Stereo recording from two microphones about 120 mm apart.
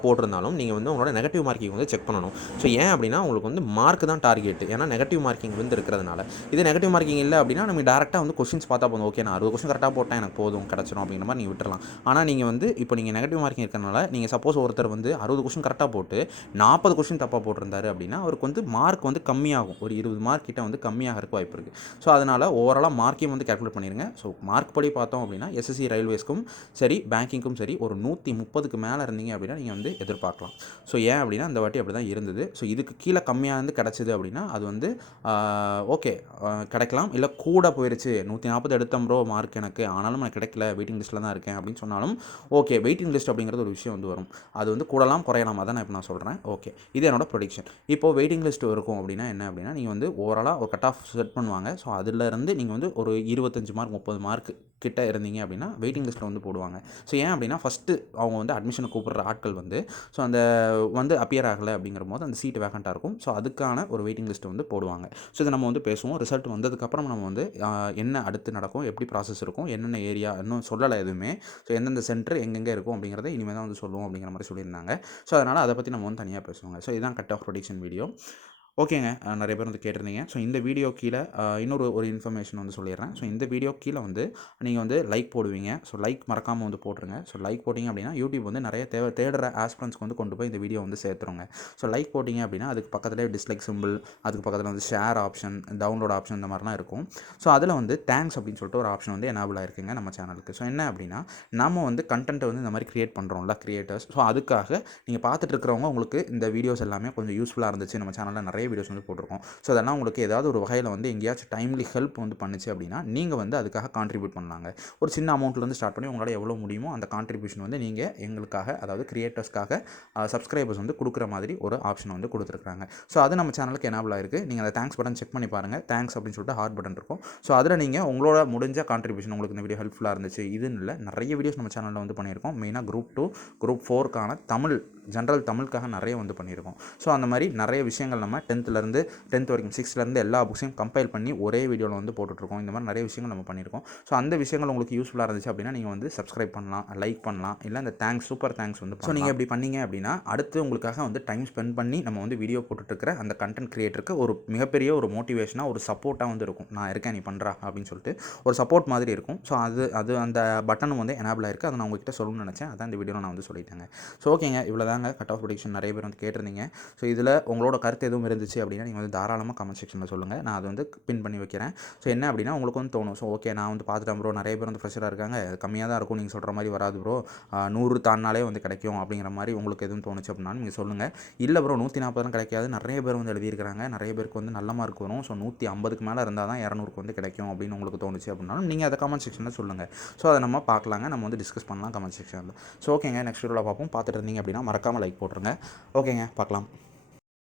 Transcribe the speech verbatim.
போட்டிருந்தாலும் நீங்கள் வந்து உங்களோட நெகட்டிவ் மார்க்கிங் வந்து செக் பண்ணணும். ஸோ ஏன் அப்படின்னா உங்களுக்கு வந்து மார்க் தான் டார்கெட், ஏன்னா நெகட்டிவ் மார்க்கிங் வந்து இருக்கிறதுனால. இது நெகட்டிவ் மார்க்கிங் இல்லை அப்படின்னா நம்ம டேரெக்டாக வந்து கொஸ்டின்ஸ் பார்த்தா போதும், ஓகே நான் அறுபது கொஸ்டின் கரெக்டாக போட்டேன் எனக்கு போதும் கிடச்சிடும் அப்படிங்கிற மாதிரி நீங்கள் விட்டுறலாம். ஆனால் நீங்கள் வந்து இப்போ நீங்கள் நெகட்டிவ் மார்க்கிங் இருக்கிறனால நீங்கள் சப்போஸ் ஒருத்தர் வந்து அறுபது கொஸ்டின் கரெக்டாக போட்டு நாற்பது கொஸ்டின் தப்பாக போட்டிருந்தாரு அப்படின்னா அவருக்கு வந்து மார்க் வந்து கம்மியாகும், ஒரு இருபது மார்க் கிட்ட வந்து கம்மியாக இருக்க வாய்ப்பு இருக்குது. ஸோ அதனால் ஓவராலாக மார்க்கையும் வந்து கேல்குலேட் பண்ணிடுங்க. ஸோ மார்க் படி பார்த்தோம் அப்படின்னா எஸ்எஸ்சி ரயில்வேஸ்க்கும் சரி பேங்கிங்க்கும் சரி ஒரு நூற்றி முப்பதுக்கு மேலே இருந்தீங்க அப்படின்னா நீங்கள் வந்து எதிர்பார்க்கலாம். ஸோ ஏன் அப்படின்னா அந்த வாட்டி அப்படி தான் இருந்தது. ஸோ இதுக்கு கீழே கம்மியாக வந்து கிடச்சிது அப்படின்னா அது வந்து ஓகே கிடைக்கலாம், இல்லை கூட போயிடுச்சு நூற்றி நாற்பது எடுத்தோம் ப்ரோ மார்க் எனக்கு ஆனாலும் எனக்கு கிடைக்கல வெயிட்டிங் லிஸ்ட்டில் தான் இருக்கேன் அப்படின்னு சொன்னாலும் ஓகே வெயிட்டிங் லிஸ்ட் அப்படிங்கிறது ஒரு விஷயம் வந்து வரும், அது வந்து கூடலாம் குறையலாம், அதான் நான் இப்போ நான் சொல்கிறேன். ஓகே இது என்னோட ப்ரொடிக்ஷன். இப்போது வெயிட்டிங் லிஸ்ட் இருக்கும் அப்படின்னா என்ன அப்படின்னா நீங்கள் வந்து ஓவராலாக ஒரு கட் ஆஃப் செட் பண்ணுவாங்க. ஸோ அதிலேருந்து நீங்கள் வந்து ஒரு இருபத்தஞ்சு மார்க் முப்பது மார்க் கிட்ட இருந்தீங்க அப்படின்னா வெயிட்டிங் லிஸ்ட்டில் வந்து போடுவாங்க. ஸோ ஏன் அப்படின்னா ஃபஸ்ட்டு அவங்க வந்து அட்மிஷனை கூப்பிட்ற ஆட்கள் வந்து ஸோ அந்த வந்து அப்பியர் ஆகலை அப்படிங்கிற போது அந்த சீட் வேகண்ட்டாக இருக்கும். ஸோ அதுக்கான ஒரு வெயிட்டிங் லிஸ்ட்டு வந்து போடுவாங்க. ஸோ இதை நம்ம வந்து பேசுவோம். ரிசல்ட் வந்ததுக்கப்புறம் நம்ம வந்து என்ன அடுத்து நடக்கும், எப்படி ப்ராசஸ் இருக்கும், என்னென்ன ஏரியா இன்னும் சொல்லலை எதுவுமே, ஸோ எந்தெந்த சென்டர் எங்கெங்கே இருக்கும் அப்படிங்கிறத இனிமேல் தான் வந்து சொல்லுவோம் அப்படிங்கிற மாதிரி சொல்லியிருந்தாங்க. ஸோ அதனால் அதை பற்றி நம்ம வந்து தனியாக பேசுவாங்க. ஸோ இதுதான் கட் ஆஃப் ப்ரொடிக்ஷன் வீடியோ. ஓகேங்க, நிறைய பேர் வந்து கேட்டிருந்தீங்க. ஸோ இந்த வீடியோ கீழே இன்னொரு ஒரு இன்ஃபர்மேஷன் வந்து சொல்லிடுறேன். ஸோ இந்த வீடியோ கீழே வந்து நீங்கள் வந்து லைக் போடுவீங்க. ஸோ லைக் மறக்காமல் வந்து போட்டுருங்க. ஸோ லைக் போட்டிங்க அப்படின்னா யூடியூப் வந்து நிறைய தேவை தேடுற ஆஸ்பிரண்ட்ஸ்க்கு வந்து கொண்டு போய் இந்த வீடியோ வந்து சேர்த்துருங்க. ஸோ லைக் போட்டிங்க அப்படின்னா அதுக்கு பக்கத்துலேயே டிஸ்லைக் சிம்பிள், அதுக்கு பக்கத்தில் வந்து ஷேர் ஆப்ஷன், டவுன்லோட் ஆப்ஷன் இந்த மாதிரிலாம் இருக்கும். ஸோ அதில் வந்து தேங்க்ஸ் அப்படின்னு சொல்லிட்டு ஒரு ஆப்ஷன் வந்து எனேபிள் ஆகிருக்குங்க நம்ம சேனலுக்கு. ஸோ என்ன அப்படின்னா நம்ம வந்து கண்டென்ட்டை வந்து இந்த மாதிரி க்ரியேட் பண்ணுறோம்ல கிரியேட்டர்ஸ். ஸோ அதுக்காக நீங்கள் பார்த்துட்டு இருக்கிறவங்க உங்களுக்கு இந்த வீடியோஸ் எல்லாமே கொஞ்சம் யூஸ்ஃபுல்லாக இருந்துச்சு, நம்ம சேனலில் நிறைய வீடியோஸ் வந்து போட்டிருக்கோம். ஸோ அதெல்லாம் உங்களுக்கு ஏதாவது ஒரு வகையில் வந்து எங்கேயாச்சும் டைம்லி ஹெல்ப் வந்து பண்ணிச்சு அப்படின்னா நீங்கள் வந்து அதுக்காக கான்ட்ரிபியூட் பண்ணலாங்க. ஒரு சின்ன அமௌண்ட்லேருந்து ஸ்டார்ட் பண்ணி உங்களால் எவ்வளோ முடியுமோ அந்த கான்ட்ரிபியூஷன் வந்து நீங்கள் எங்களுக்காக, அதாவது கிரியேட்டர்ஸ்க்காக சப்ஸ்கிரைபர்ஸ் வந்து கொடுக்குற மாதிரி ஒரு ஆப்ஷன் வந்து கொடுத்துருக்காங்க. ஸோ அது நம்ம சேனலுக்கு எனேபிள் ஆகிருக்கு. நீங்கள் அந்த தேங்க்ஸ் பட்டன் செக் பண்ணி பாருங்கள். தேங்க்ஸ் அப்படின்னு சொல்லிட்டு ஹார்ட் பட்டன் இருக்கும். ஸோ அதில் நீங்கள் உங்களோட முடிஞ்ச கான்ட்ரிபியூஷன், உங்களுக்கு இந்த வீடியோ ஹெல்ப்ஃபுல்லாக இருந்துச்சு இதுன்னு இல்லை, நிறைய வீடியோஸ் நம்ம சேனலில் வந்து பண்ணியிருக்கோம். மெயினாக group two group ஃபோருக்கான Tamil general தமிழுக்காக நிறைய வந்து பண்ணியிருக்கோம். ஸோ அந்த மாதிரி நிறைய விஷயங்கள் நம்ம டென்த்துலேருந்து டென்த் வரைக்கும் சிக்ஸ்த்லேருந்து எல்லா புக்ஸையும் கம்பைல் பண்ணி ஒரே வீடியோவில் வந்து போட்டுட்ருக்கோம். இந்த மாதிரி நிறைய விஷயங்கள் நம்ம பண்ணியிருக்கோம். ஸோ அந்த விஷயங்கள் உங்களுக்கு யூஸ்ஃபுல்லாக இருந்துச்சு அப்படின்னா நீங்கள் வந்து சப்ஸ்கிரைப் பண்ணலாம், லைக் பண்ணலாம், இல்லை இந்த தேங்க்ஸ் சூப்பர் தேங்க்ஸ் வந்து. ஸோ நீங்கள் இப்படி பண்ணீங்க அப்படின்னா அடுத்து உங்களுக்காக வந்து டைம் ஸ்பெண்ட் பண்ணி நம்ம வந்து வீடியோ போட்டுட்ருக்கிற அந்த கண்டென்ட் கிரியேட்டருக்கு ஒரு மிகப்பெரிய ஒரு மோட்டிவேஷனாக ஒரு சப்போர்ட்டாக வந்து இருக்கும். நான் இருக்கேன் நீ பண்ணுறா அப்படின்னு சொல்லிட்டு ஒரு சப்போர்ட் மாதிரி இருக்கும். ஸோ அது அது அந்த பட்டனும் வந்து எனேபிள் ஆகிருக்கு. அதை நான் உங்கள்கிட்ட சொல்லணும்னு நினச்சேன், அதான் இந்த வீடியோவில் நான் வந்து சொல்லிட்டேங்க. ஸோ ஓகேங்க, இவ்வளோ தாங்க கட் ஆஃப் ப்ரொடிக்ஷன். நிறைய பேர் வந்து கேட்டிருந்தீங்க. ஸோ இதில் உங்களோட கருத்து எதுவும் இருந்துச்சு அப்படின்னா நீங்கள் வந்து தாராளமாக கமெண்ட் செக்ஷனில் சொல்லுங்கள், நான் அதை வந்து பின் பண்ணி வைக்கிறேன். ஸோ என்ன அப்படின்னா உங்களுக்கு வந்து தோணும், ஸோ ஓகே நான் வந்து பார்த்துட்டேன் ப்ரோ, நிறைய பேர் வந்து ஃப்ரெஷராக இருக்காங்க, கம்மியாக தான் இருக்கும், நீங்கள் சொல்கிற மாதிரி வராது ப்ரோ, நூறு தாண்டினாலே வந்து கிடைக்கும் அப்படிங்கிற மாதிரி உங்களுக்கு எதுவும் தோணுச்சு அப்படின்னா நீங்கள் சொல்லுங்கள். இல்லை ப்ரோ நூற்றி நாற்பதுலாம் கிடைக்காது, நிறைய பேர் வந்து எழுதியிருக்கிறாங்க, நிறைய பேருக்கு வந்து நல்ல மார்க் வரும், ஸோ நூற்றி ஐம்பதுக்கு மேலே இருந்தால் தான் இரநூறுக்கு வந்து கிடைக்கும் அப்படின்னு உங்களுக்கு தோணுச்சு அப்படின்னாலும் நீங்கள் அதை கமெண்ட் செக்ஷனில் சொல்லுங்கள். ஸோ அதை நம்ம பார்க்கலாங்க, நம்ம வந்து டிஸ்கஸ் பண்ணலாம் கமெண்ட் செக்ஷனில். ஸோ ஓகேங்க, நெக்ஸ்ட் வீடியோவில் பார்ப்போம். பார்த்துட்டு இருந்தீங்க அப்படின்னா மறக்காமல் லைக் போட்டுருங்க. ஓகேங்க, பார்க்கலாம்.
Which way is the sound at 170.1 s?
45° left (ahead or behind).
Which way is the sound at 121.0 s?
20° left (ahead or behind).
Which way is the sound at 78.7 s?
75° left (ahead or behind).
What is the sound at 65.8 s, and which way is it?
Speech, 60° left (ahead or behind).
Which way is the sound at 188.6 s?
40° left (ahead or behind).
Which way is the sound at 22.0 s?
45° left (ahead or behind).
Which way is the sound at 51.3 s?
30° left (ahead or behind).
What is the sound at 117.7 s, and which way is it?
Speech, 40° left (ahead or behind).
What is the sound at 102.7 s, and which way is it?
Speech, 50° left (ahead or behind).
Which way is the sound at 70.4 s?
30° left (ahead or behind).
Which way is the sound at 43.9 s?
40° left (ahead or behind).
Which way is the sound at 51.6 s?
40° left (ahead or behind).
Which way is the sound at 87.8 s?
45° left (ahead or behind).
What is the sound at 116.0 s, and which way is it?
Speech, 15° left (ahead or behind).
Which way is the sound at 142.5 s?
25° left (ahead or behind).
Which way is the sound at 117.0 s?
25° left (ahead or behind).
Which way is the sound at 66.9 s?
35° left (ahead or behind).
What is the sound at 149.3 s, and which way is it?
Speech, 20° left (ahead or behind).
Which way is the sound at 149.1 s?
35° left (ahead or behind).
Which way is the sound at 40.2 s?
55° left (ahead or behind).